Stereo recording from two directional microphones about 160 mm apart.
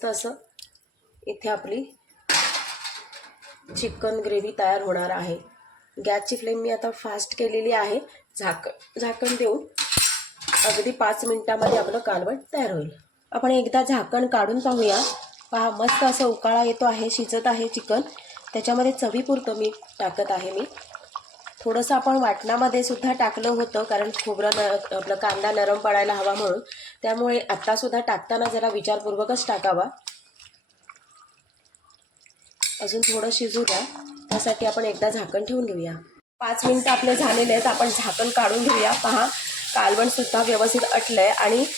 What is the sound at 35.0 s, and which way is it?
Speech, 10° left (ahead or behind).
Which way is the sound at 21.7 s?
10° left (ahead or behind).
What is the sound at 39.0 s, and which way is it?
Dishes, centre (ahead or behind).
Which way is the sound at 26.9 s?
5° left (ahead or behind).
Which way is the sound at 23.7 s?
5° left (ahead or behind).